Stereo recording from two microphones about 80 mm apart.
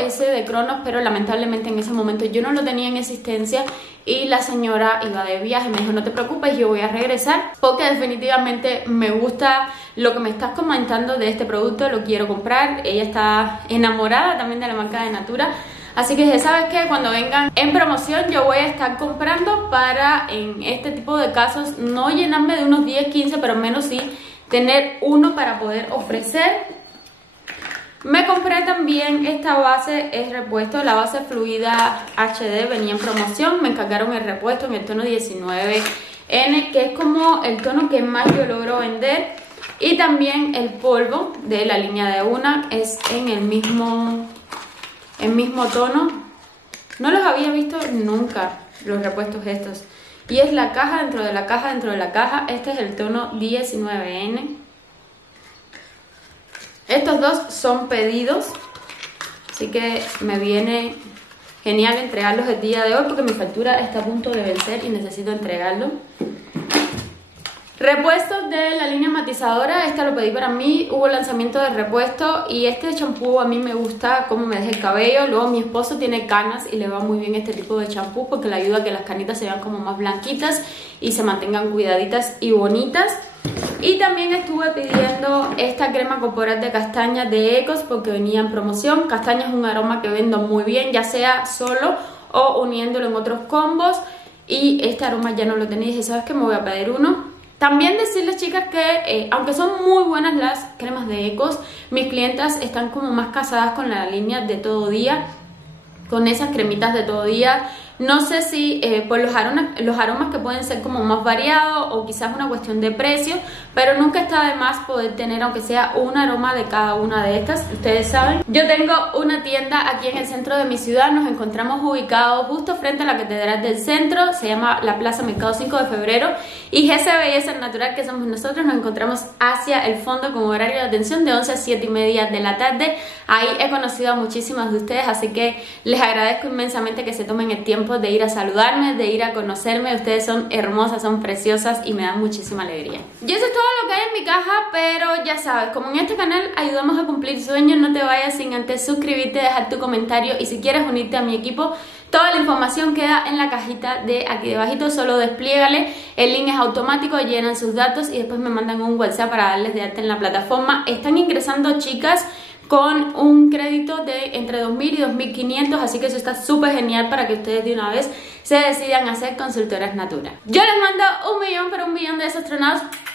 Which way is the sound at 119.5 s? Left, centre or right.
Centre.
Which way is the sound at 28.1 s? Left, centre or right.
Centre.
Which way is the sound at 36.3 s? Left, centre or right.
Centre.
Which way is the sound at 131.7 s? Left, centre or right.
Centre.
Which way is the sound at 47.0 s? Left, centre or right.
Centre.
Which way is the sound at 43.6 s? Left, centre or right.
Left.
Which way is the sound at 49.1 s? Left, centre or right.
Centre.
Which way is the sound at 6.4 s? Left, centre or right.
Centre.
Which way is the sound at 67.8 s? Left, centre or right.
Centre.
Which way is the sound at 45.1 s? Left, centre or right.
Centre.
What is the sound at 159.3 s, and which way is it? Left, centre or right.
Music, centre.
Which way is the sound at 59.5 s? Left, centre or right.
Centre.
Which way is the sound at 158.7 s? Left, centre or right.
Centre.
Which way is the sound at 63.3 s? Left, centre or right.
Right.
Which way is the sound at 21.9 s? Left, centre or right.
Centre.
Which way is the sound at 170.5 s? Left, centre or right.
Centre.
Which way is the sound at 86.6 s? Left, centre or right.
Centre.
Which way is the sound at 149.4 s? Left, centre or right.
Centre.